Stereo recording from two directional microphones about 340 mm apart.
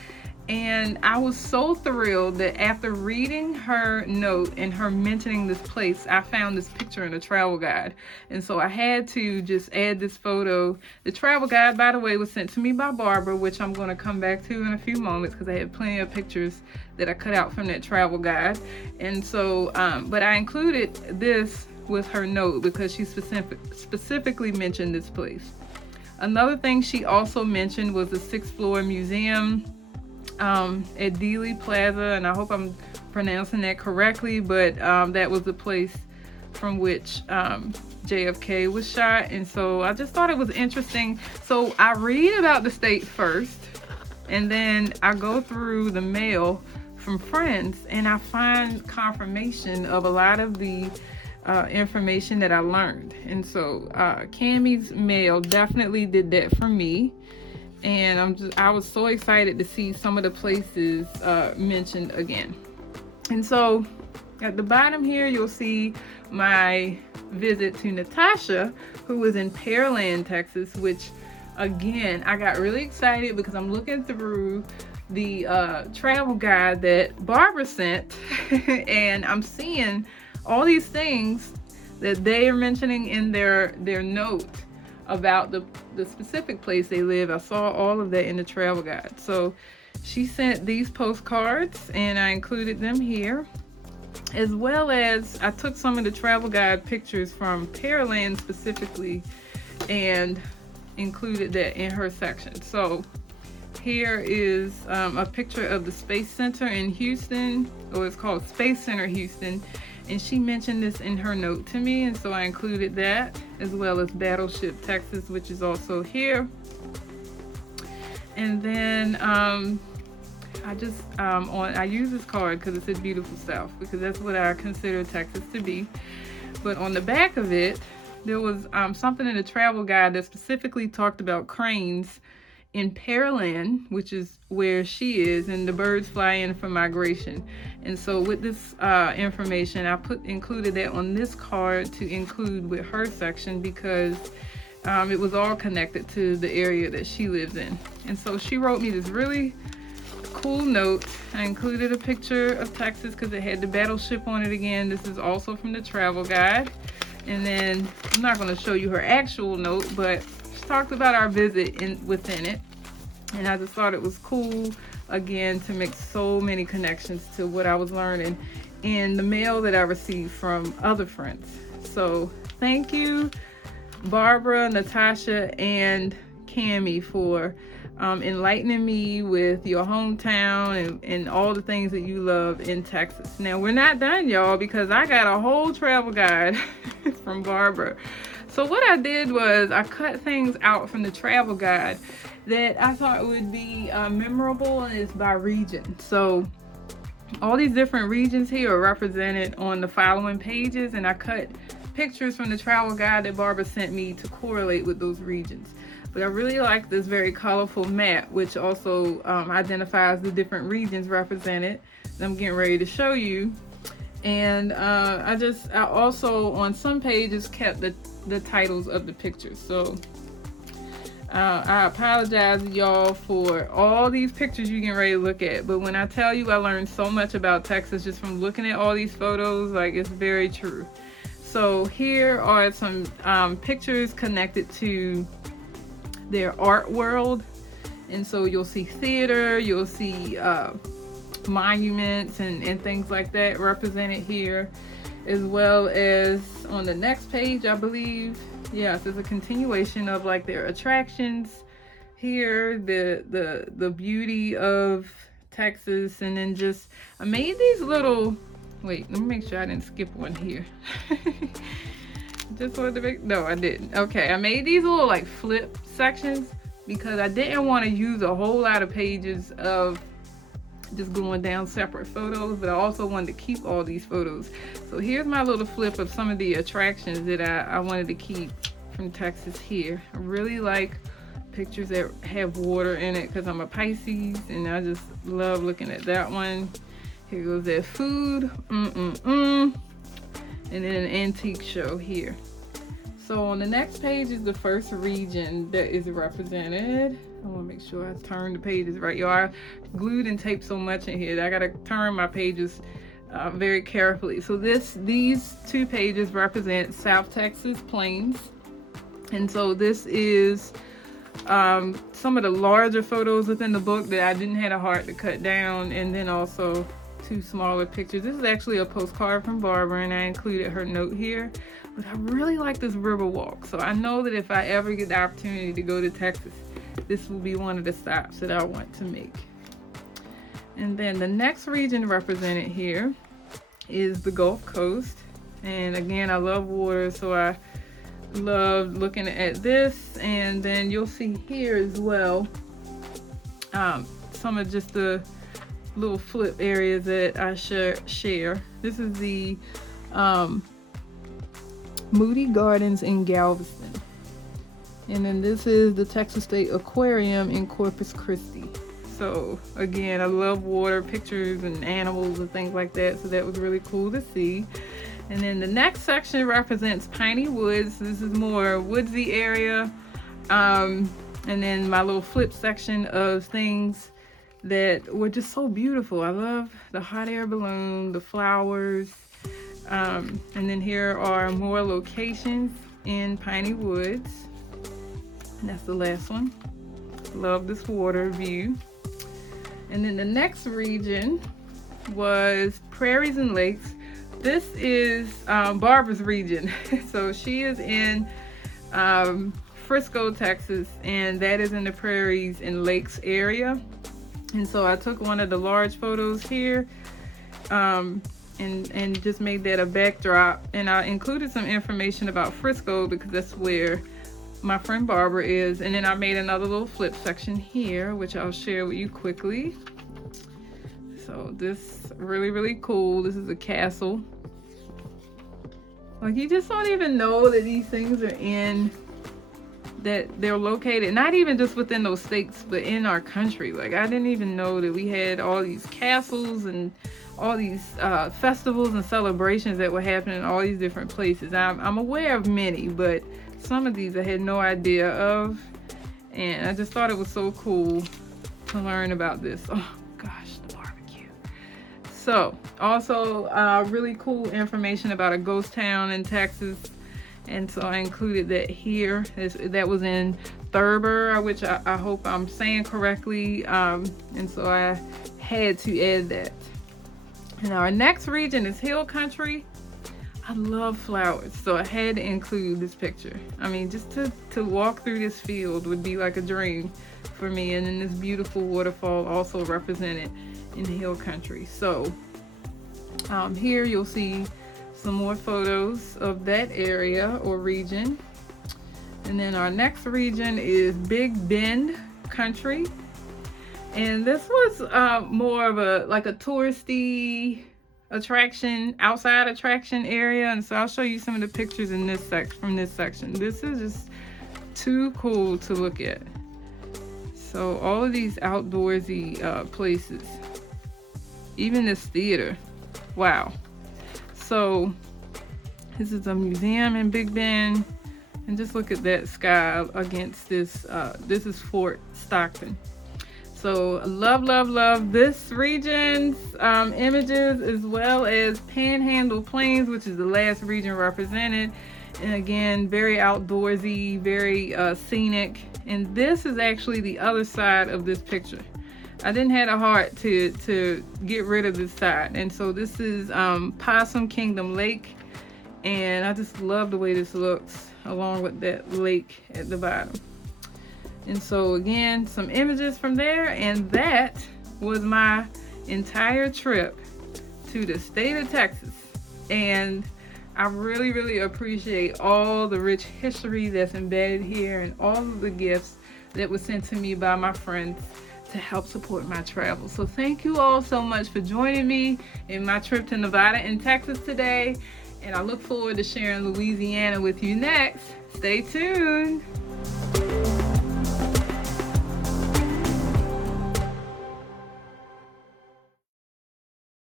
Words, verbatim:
And I was so thrilled that after reading her note and her mentioning this place, I found this picture in a travel guide. And so I had to just add this photo. The travel guide, by the way, was sent to me by Barbara, which I'm going to come back to in a few moments because I have plenty of pictures that I cut out from that travel guide. And so, um, but I included this with her note because she specific, specifically mentioned this place. Another thing she also mentioned was the sixth floor museum um, at Dealey Plaza, and I hope I'm pronouncing that correctly, but um, that was the place from which um, J F K was shot. And so I just thought it was interesting. So I read about the state first, and then I go through the mail from friends, and I find confirmation of a lot of the uh, information that I learned. And so uh, Cammie's mail definitely did that for me. And I'm just, I was so excited to see some of the places uh, mentioned again. And so at the bottom here, you'll see my visit to Natasha, who was in Pearland, Texas, which again, I got really excited because I'm looking through the uh, travel guide that Barbara sent and I'm seeing all these things that they are mentioning in their, their note about the, the specific place they live. I saw all of that in the travel guide. So she sent these postcards and I included them here, as well as I took some of the travel guide pictures from Pearland specifically and included that in her section. So here is um, a picture of the Space Center in Houston, or it's called Space Center Houston, and she mentioned this in her note to me, and so I included that, as well as Battleship Texas, which is also here. And then um, I just um, on I use this card because it said Beautiful South, because that's what I consider Texas to be. But on the back of it, there was um, something in the travel guide that specifically talked about cranes in Pearland, which is where she is, and the birds fly in for migration. And so with this uh, information, I put included that on this card to include with her section because um, it was all connected to the area that she lives in. And so she wrote me this really cool note. I included a picture of Texas because it had the battleship on it again. This is also from the travel guide. And then I'm not going to show you her actual note, but she talked about our visit in within it. And I just thought it was cool, again, to make so many connections to what I was learning in the mail that I received from other friends. So thank you Barbara, Natasha, and Cammie for um, enlightening me with your hometown and, and all the things that you love in Texas. Now, we're not done, y'all, because I got a whole travel guide from Barbara. So what I did was I cut things out from the travel guide that I thought would be uh, memorable, and it's by region. So all these different regions here are represented on the following pages, and I cut pictures from the travel guide that Barbara sent me to correlate with those regions. But I really like this very colorful map, which also um, identifies the different regions represented that I'm getting ready to show you. And uh, I just, I also on some pages kept the, the titles of the pictures. So uh, I apologize y'all for all these pictures you're getting ready to look at. But when I tell you I learned so much about Texas just from looking at all these photos, like, it's very true. So here are some um, pictures connected to their art world. And so you'll see theater, you'll see uh, monuments and, and things like that represented here, as well as on the next page, I believe, yes, there's a continuation of like their attractions here, the the the beauty of Texas, and then just I made these little, wait, let me make sure I didn't skip one here. Just wanted to make, no, I didn't. Okay, I made these little like flip sections because I didn't want to use a whole lot of pages of just going down separate photos, but I also wanted to keep all these photos. So here's my little flip of some of the attractions that I, I wanted to keep from Texas here. I really like pictures that have water in it because I'm a Pisces and I just love looking at that one. Here goes that food, mm-mm-mm. And then an antique show here. So on the next page is the first region that is represented. I want to make sure I turn the pages right. Yo, I glued and taped so much in here that I got to turn my pages uh, very carefully. So this, these two pages represent South Texas Plains. And so this is um, some of the larger photos within the book that I didn't have a heart to cut down, and then also two smaller pictures. This is actually a postcard from Barbara, and I included her note here. But I really like this river walk, so I know that if I ever get the opportunity to go to Texas, this will be one of the stops that I want to make. And then the next region represented here is the Gulf Coast. And again, I love water, so I love looking at this. And then you'll see here as well um, some of just the little flip areas that I share. share. This is the um, Moody Gardens in Galveston. And then this is the Texas State Aquarium in Corpus Christi. So again, I love water, pictures and animals and things like that. So that was really cool to see. And then the next section represents Piney Woods. This is more woodsy area. Um, and then my little flip section of things that were just so beautiful. I love the hot air balloon, the flowers. Um, and then here are more locations in Piney Woods. And that's the last one. Love this water view. And then the next region was Prairies and Lakes. This is um, Barbara's region. So she is in um, Frisco, Texas, and that is in the Prairies and Lakes area. And so I took one of the large photos here um, and, and just made that a backdrop. And I included some information about Frisco because that's where my friend Barbara is. And then I made another little flip section here, which I'll share with you quickly. So this really, really cool. This is a castle. Like, you just don't even know that these things are in, that they're located, not even just within those states, but in our country. Like, I didn't even know that we had all these castles and all these uh, festivals and celebrations that were happening in all these different places. I'm, I'm aware of many, but some of these I had no idea of, and I just thought it was so cool to learn about this. Oh gosh, the barbecue. So also uh, really cool information about a ghost town in Texas, and so I included that here. It's, that was in Thurber, which I, I hope I'm saying correctly, um, and so I had to add that. And our next region is Hill Country. I love flowers, so I had to include this picture. I mean, just to, to walk through this field would be like a dream for me. And then this beautiful waterfall also represented in Hill Country. So um, here you'll see some more photos of that area or region. And then our next region is Big Bend Country. And this was uh, more of a like a touristy attraction, outside attraction area, and so I'll show you some of the pictures in this sec from this section. This is just too cool to look at. So all of these outdoorsy uh, places, even this theater, wow. So this is a museum in Big Bend, and just look at that sky against this. Uh, this is Fort Stockton. So love, love, love this region's um, images, as well as Panhandle Plains, which is the last region represented. And again, very outdoorsy, very uh, scenic. And this is actually the other side of this picture. I didn't have a heart to, to get rid of this side. And so this is um, Possum Kingdom Lake. And I just love the way this looks along with that lake at the bottom. And so again, some images from there, and that was my entire trip to the state of Texas. And I really, really appreciate all the rich history that's embedded here and all of the gifts that were sent to me by my friends to help support my travel. So thank you all so much for joining me in my trip to Nevada and Texas today. And I look forward to sharing Louisiana with you next. Stay tuned.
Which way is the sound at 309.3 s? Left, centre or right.
Centre.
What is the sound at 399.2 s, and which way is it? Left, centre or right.
Speech, centre.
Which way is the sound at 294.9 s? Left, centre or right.
Centre.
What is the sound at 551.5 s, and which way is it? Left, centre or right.
Speech, centre.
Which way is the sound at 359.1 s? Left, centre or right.
Centre.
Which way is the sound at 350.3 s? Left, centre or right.
Centre.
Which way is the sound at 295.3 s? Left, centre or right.
Centre.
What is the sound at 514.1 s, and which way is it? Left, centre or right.
Music, centre.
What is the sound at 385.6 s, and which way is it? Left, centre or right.
Speech, centre.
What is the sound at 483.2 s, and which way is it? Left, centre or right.
Speech, centre.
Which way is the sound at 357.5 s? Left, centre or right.
Centre.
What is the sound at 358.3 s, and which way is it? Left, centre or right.
Speech, centre.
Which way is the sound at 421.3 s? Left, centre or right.
Centre.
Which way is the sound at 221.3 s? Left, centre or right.
Centre.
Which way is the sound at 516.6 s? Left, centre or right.
Centre.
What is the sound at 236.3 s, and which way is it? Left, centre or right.
Speech, centre.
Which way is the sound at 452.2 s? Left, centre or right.
Centre.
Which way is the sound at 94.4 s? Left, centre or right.
Centre.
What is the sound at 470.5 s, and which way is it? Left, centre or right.
Speech, centre.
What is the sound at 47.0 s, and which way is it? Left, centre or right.
Speech, centre.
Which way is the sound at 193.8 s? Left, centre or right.
Centre.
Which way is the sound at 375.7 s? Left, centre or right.
Centre.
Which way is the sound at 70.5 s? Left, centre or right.
Centre.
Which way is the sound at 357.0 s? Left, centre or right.
Centre.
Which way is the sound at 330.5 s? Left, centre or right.
Centre.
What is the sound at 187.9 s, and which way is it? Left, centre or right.
Speech, centre.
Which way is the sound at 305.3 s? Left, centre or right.
Centre.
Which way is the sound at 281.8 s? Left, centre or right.
Centre.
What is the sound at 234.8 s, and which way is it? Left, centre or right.
Music, centre.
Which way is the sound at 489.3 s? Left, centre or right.
Centre.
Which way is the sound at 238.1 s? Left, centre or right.
Centre.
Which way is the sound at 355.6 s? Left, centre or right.
Centre.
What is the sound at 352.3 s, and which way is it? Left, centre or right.
Speech, centre.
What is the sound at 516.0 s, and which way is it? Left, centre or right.
Speech, centre.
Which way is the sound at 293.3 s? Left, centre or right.
Centre.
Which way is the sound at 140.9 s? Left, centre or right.
Centre.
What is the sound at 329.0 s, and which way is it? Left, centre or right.
Speech, centre.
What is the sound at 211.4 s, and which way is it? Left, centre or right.
Speech, centre.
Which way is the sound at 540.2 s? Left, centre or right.
Centre.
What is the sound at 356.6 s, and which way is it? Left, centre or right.
Speech, centre.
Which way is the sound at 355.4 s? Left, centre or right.
Centre.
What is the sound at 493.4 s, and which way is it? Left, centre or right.
Speech, centre.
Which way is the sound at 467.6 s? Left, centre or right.
Centre.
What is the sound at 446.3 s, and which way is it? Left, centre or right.
Speech, centre.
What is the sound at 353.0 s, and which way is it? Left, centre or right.
Speech, centre.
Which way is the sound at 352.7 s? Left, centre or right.
Centre.